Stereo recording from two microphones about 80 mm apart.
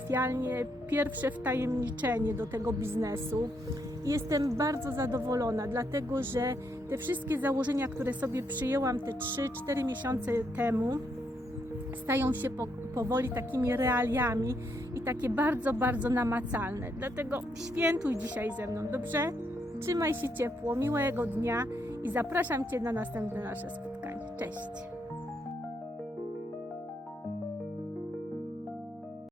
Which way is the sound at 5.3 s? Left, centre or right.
Right.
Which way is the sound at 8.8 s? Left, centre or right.
Right.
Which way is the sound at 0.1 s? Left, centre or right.
Right.